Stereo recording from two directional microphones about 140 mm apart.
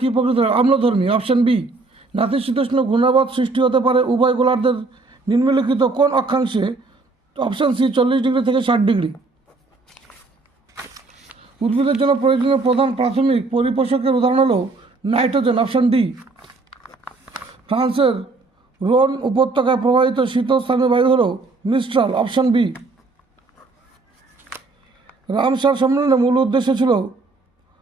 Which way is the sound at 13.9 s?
45° right (ahead or behind).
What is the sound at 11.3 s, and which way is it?
A man's voice, 45° right (ahead or behind).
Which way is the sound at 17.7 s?
40° right (ahead or behind).